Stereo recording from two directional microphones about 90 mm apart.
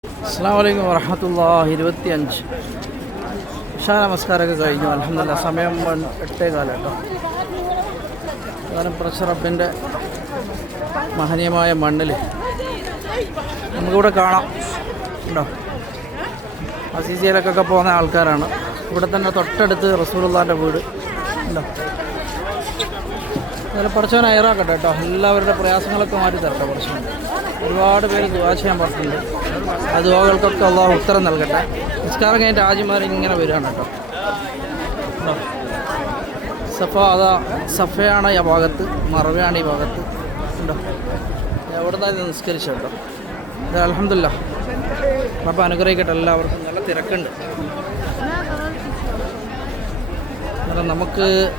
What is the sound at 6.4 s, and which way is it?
Speech, 35° right (ahead or behind).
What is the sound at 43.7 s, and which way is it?
Speech, 45° right (ahead or behind).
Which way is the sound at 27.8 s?
85° right.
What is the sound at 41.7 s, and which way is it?
A man's voice, 55° right (ahead or behind).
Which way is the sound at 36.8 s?
55° right (ahead or behind).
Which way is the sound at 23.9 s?
65° right (ahead or behind).